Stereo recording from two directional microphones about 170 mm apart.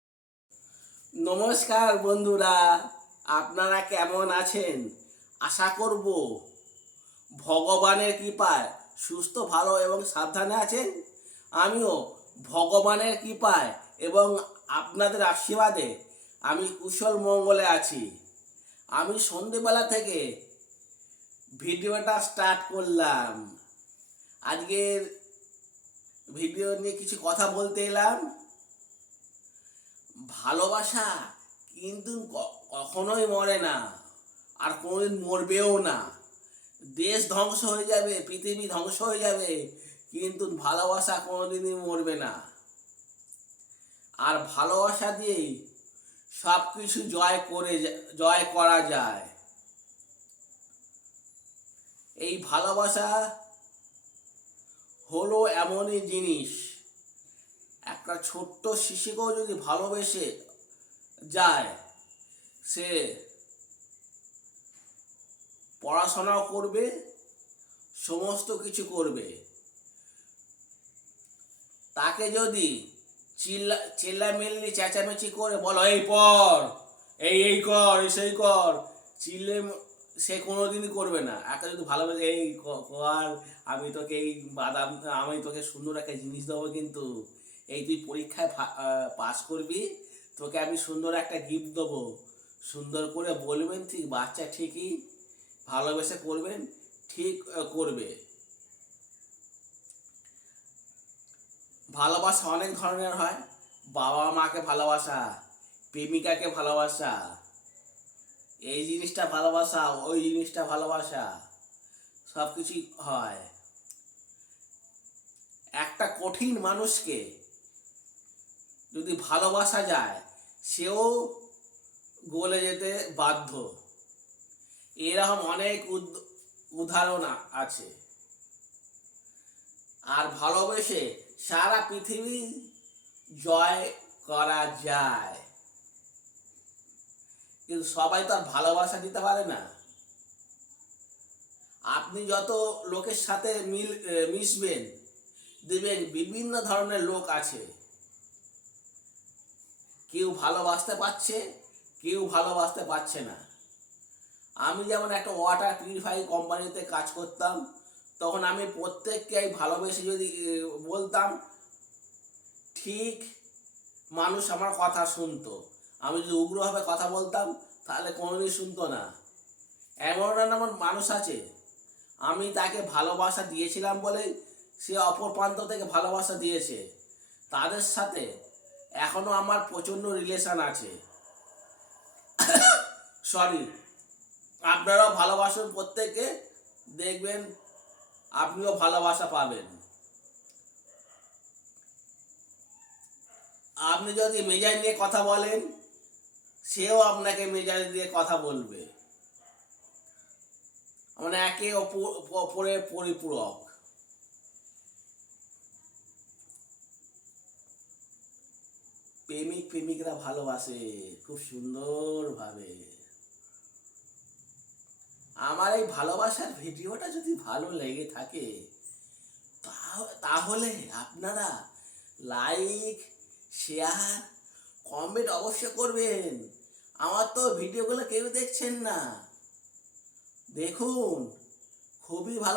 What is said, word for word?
নমস্কার বন্ধুরা, আপনারা কেমন আছেন? আশা করব ভগবানের কৃপায় সুস্থ ভালো এবং সাবধানে আছেন। আমিও ভগবানের কৃপায় এবং আপনাদের আশীর্বাদে আমি কুশল মঙ্গলে আছি। আমি সন্ধ্যেবেলা থেকে ভিডিওটা স্টার্ট করলাম। আজকের ভিডিও নিয়ে কিছু কথা বলতে এলাম। ভালোবাসা কিন্তু কখনোই মরে না, আর কোনোদিন মরবেও না। দেশ ধ্বংস হয়ে যাবে, পৃথিবী ধ্বংস হয়ে যাবে, কিন্তু ভালোবাসা কোনোদিনই মরবে না। আর ভালোবাসা দিয়েই সব কিছু জয় করে জয় করা যায়। এই ভালোবাসা হলো এমনই জিনিস, একটা ছোট্ট শিশুকেও যদি ভালোবেসে যায়, সে পড়াশোনাও করবে, সমস্ত কিছু করবে। তাকে যদি চিল্লা চিল্লামিল্লি চেঁচামেচি করে বলো এই পর, এই এই কর, সেই কর, চিল্লে সে কোনোদিনই করবে না। একটা যদি ভালোবাসে এই কর, আমি তোকে এই বাদাম, আমি তোকে সুন্দর একটা জিনিস দেবো, কিন্তু এই তুই পরীক্ষায় পাস করবি, তোকে আমি সুন্দর একটা গিফট দেবো, সুন্দর করে বলবেন, ঠিক বাচ্চা ঠিকই ভালোবেসে করবেন, ঠিক করবে। ভালোবাসা অনেক ধরনের হয়। বাবা মাকে ভালোবাসা, প্রেমিকাকে ভালোবাসা, এই জিনিসটা ভালোবাসা, ওই জিনিসটা ভালোবাসা, সব কিছুই হয়। একটা কঠিন মানুষকে যদি ভালোবাসা যায়, সেও গলে যেতে বাধ্য। এরকম অনেক উদাহরণ আছে। আর ভালোবেসে সারা পৃথিবী জয় করা যায়, কিন্তু সবাই তো আর ভালোবাসা দিতে পারে না। আপনি যত লোকের সাথে মিল মিশবেন, দেখবেন বিভিন্ন ধরনের লোক আছে। কেউ ভালোবাসতে পারছে, কেউ ভালোবাসতে পারছে না। আমি যেমন একটা ওয়াটার পিউরিফাই কোম্পানিতে কাজ করতাম, তখন আমি প্রত্যেককে ভালোবেসে যদি বলতাম, ঠিক মানুষ আমার কথা শুনতো। আমি যদি উগ্রভাবে কথা বলতাম, তাহলে কোনোদিন শুনতো না। এমন এমন মানুষ আছে, আমি তাকে ভালোবাসা দিয়েছিলাম বলেই সে অপর প্রান্ত থেকে ভালোবাসা দিয়েছে। তাদের সাথে এখনো আমার প্রচণ্ড রিলেশন আছে। সরি, আপনারাও ভালোবাসুন প্রত্যেককে, দেখবেন আপনিও ভালোবাসা পাবেন। আপনি যদি মেজাজ নিয়ে কথা বলেন, সেও আপনাকে মেজাজ দিয়ে কথা বলবে। মানে একে অপরের পরিপূরক। প্রেমিক প্রেমিকরা ভালোবাসে খুব সুন্দরভাবে। আমার এই ভালোবাসার ভিডিওটা যদি ভালো লেগে থাকে, তাহলে আপনারা লাইক, শেয়ার, কমেন্ট অবশ্যই করবেন। আমার তো ভিডিওগুলো কেউ দেখছেন না, দেখুন, খুবই ভালো।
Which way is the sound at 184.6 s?
15° left (ahead or behind).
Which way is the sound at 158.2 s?
15° left (ahead or behind).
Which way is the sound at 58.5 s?
15° left (ahead or behind).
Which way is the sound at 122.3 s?
15° left (ahead or behind).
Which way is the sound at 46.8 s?
15° left (ahead or behind).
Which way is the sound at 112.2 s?
15° left (ahead or behind).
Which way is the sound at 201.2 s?
15° left (ahead or behind).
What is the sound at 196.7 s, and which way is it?
A man's voice, 15° left (ahead or behind).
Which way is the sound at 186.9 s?
15° left (ahead or behind).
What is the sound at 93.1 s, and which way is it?
A man's voice, 15° left (ahead or behind).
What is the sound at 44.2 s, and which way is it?
A man's voice, 15° left (ahead or behind).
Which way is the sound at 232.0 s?
15° left (ahead or behind).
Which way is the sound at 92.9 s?
15° left (ahead or behind).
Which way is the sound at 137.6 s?
15° left (ahead or behind).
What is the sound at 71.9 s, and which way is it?
A man's voice, 15° left (ahead or behind).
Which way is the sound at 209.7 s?
15° left (ahead or behind).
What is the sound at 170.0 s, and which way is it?
A man's voice, 15° left (ahead or behind).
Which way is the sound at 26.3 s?
15° left (ahead or behind).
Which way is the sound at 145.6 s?
15° left (ahead or behind).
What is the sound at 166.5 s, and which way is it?
A man's voice, 15° left (ahead or behind).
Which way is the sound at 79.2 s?
10° left (ahead or behind).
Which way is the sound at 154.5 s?
15° left (ahead or behind).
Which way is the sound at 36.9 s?
10° left (ahead or behind).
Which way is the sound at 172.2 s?
15° left (ahead or behind).